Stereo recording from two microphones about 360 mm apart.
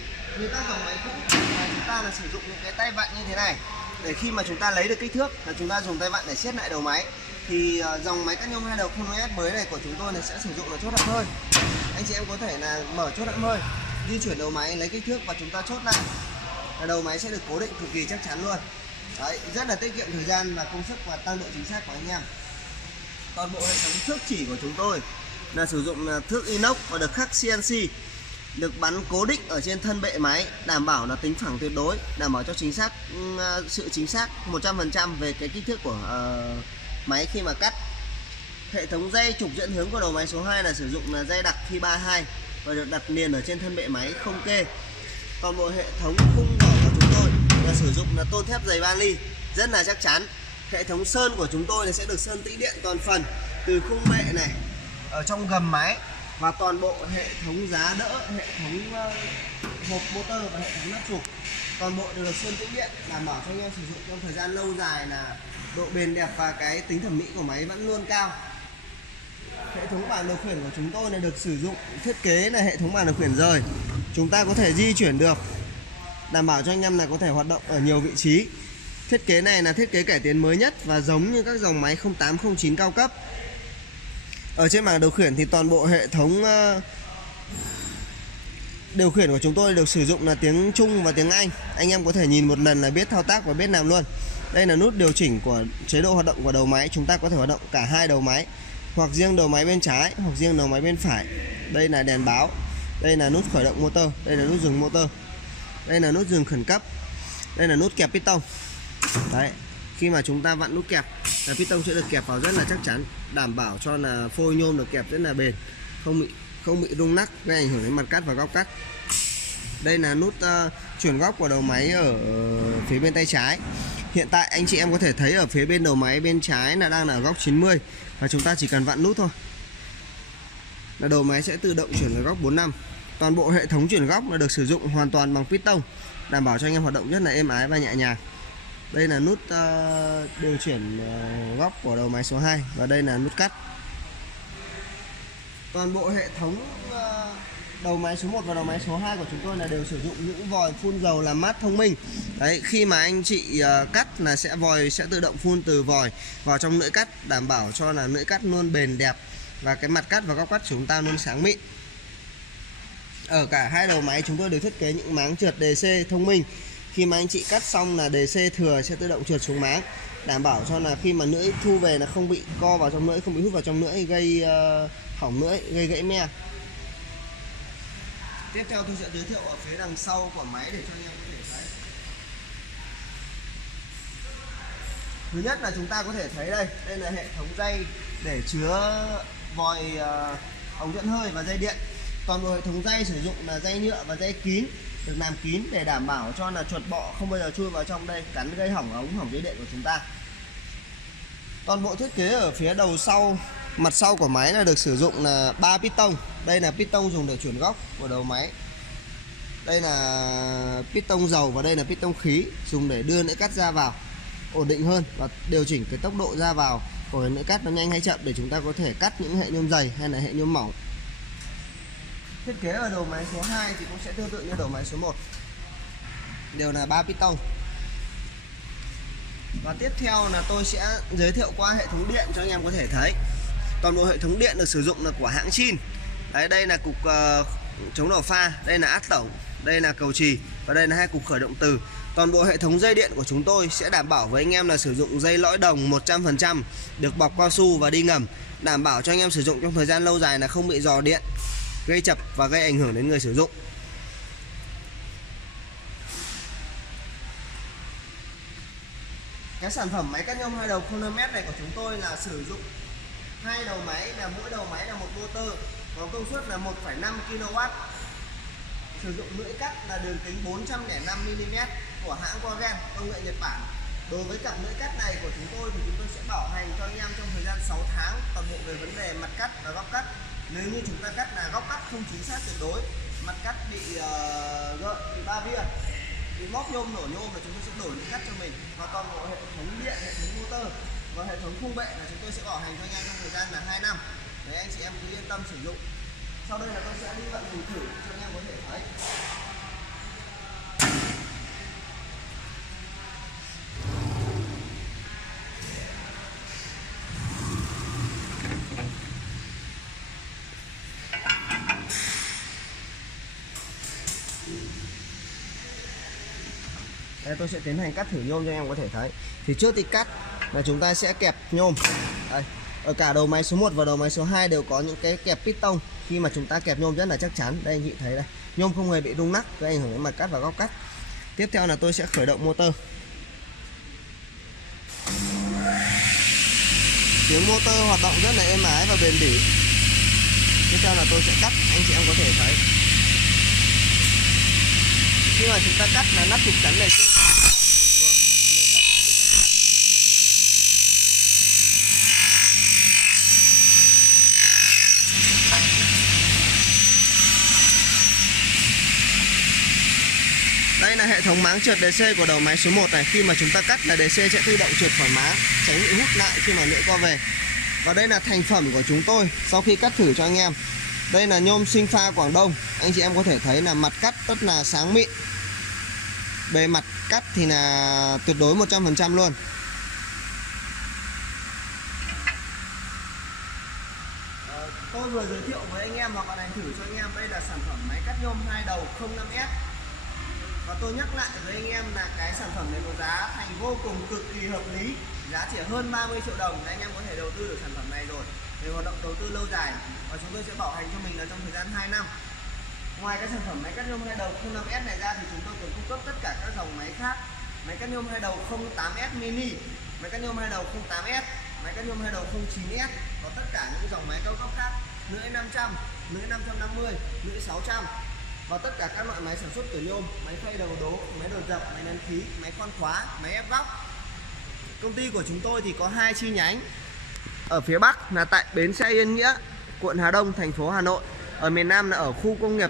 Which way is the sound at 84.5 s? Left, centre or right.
Left.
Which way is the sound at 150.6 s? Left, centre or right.
Left.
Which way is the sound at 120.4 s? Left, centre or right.
Left.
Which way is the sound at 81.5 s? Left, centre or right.
Left.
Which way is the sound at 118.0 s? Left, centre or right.
Left.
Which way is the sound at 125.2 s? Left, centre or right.
Left.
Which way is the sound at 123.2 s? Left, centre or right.
Left.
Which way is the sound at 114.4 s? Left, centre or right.
Left.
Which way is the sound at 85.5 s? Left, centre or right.
Left.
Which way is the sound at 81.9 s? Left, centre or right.
Left.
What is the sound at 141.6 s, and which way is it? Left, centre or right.
Speech, left.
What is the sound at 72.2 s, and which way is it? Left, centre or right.
Speech, centre.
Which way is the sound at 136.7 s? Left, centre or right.
Left.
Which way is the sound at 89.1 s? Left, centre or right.
Left.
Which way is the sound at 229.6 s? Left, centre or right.
Left.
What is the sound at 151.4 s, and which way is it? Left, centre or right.
Speech, left.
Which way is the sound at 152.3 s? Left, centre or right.
Left.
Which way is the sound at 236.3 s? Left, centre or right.
Left.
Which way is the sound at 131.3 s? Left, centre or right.
Left.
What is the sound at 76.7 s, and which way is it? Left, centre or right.
Speech, left.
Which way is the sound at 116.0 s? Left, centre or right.
Left.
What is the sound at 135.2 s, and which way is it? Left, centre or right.
Speech, left.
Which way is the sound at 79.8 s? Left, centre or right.
Left.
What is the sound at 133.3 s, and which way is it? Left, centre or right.
Speech, left.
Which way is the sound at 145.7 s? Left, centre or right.
Left.